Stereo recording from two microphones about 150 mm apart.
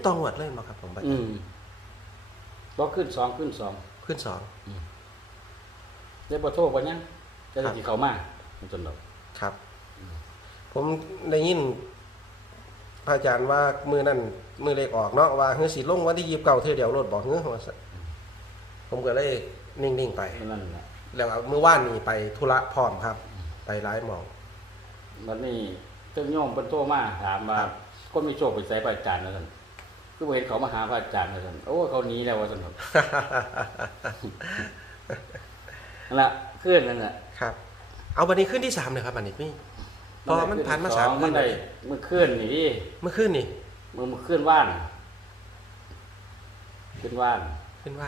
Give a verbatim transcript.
ต้องหวดเลยมาครับผมอืมก็ขึ้นสองขึ้นสองขึ้นสองได้บ่โทษบ่ยังจะได้ที่เขามาจนดอกครับผมได้ยินพระอาจารย์ว่ามือนั่นมือเลขออกเนาะว่าเฮือสิลงวันที่ยี่สิบเก้าเท่าเดียวรถบอกเฮือผมก็เลยนิ่งๆไปแล้วเมื่อวานนี้ไปธุระพร้อมครับไปร้ายหมองวันนี้เจ้าโยมเป็นโทษมาถามว่าก็มีโชคไปใส่พระอาจารย์นะท่านก็เห็นเขามาหาพระอาจารย์นะท่านโอ้เขาหนีแล้วว่าท่านครับนั่นแหละขึ้นนั่นแหละครับเอาวันนี้ขึ้นที่สามเลยครับวันนี้พี่พอมันผ่านมาสามขึ้นเลยเมื่อขึ้นนี่เมื่อขึ้นนี่เมื่อเมื่อขึ้นว่านขึ้นว่านขึ้นว่าน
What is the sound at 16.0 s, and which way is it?
A man's voice, 30° left (ahead or behind).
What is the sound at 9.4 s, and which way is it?
A man's voice, 30° left (ahead or behind).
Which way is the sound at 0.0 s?
25° left (ahead or behind).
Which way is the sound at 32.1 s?
30° right (ahead or behind).